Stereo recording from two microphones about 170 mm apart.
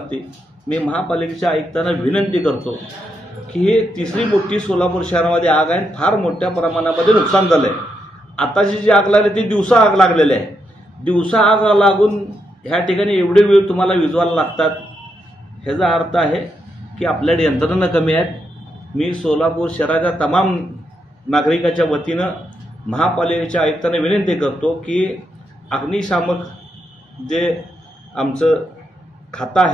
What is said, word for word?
मी महापालिकेच्या आयुक्तांना विनंती करतो की हे तिसरी मोठी सोलापूर शहरामध्ये आग आहे, फार मोठ्या प्रमाणामध्ये नुकसान झालं आहे। आताची जी आग लागली ती दिवसा आग लागलेली आहे। दिवसा आग लागून ह्या ठिकाणी एवढे वेळ तुम्हाला विजवायला लागतात, ह्याचा अर्थ आहे की आपल्याकडे यंत्रणा कमी आहेत। मी सोलापूर शहराच्या तमाम नागरिकाच्या वतीनं महापालिकेच्या आयुक्तांना विनंती करतो की अग्निशामक जे आमचं खातं आहे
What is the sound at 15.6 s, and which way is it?
A man's voice, centre (ahead or behind).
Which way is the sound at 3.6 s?
5° left (ahead or behind).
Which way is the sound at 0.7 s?
10° left (ahead or behind).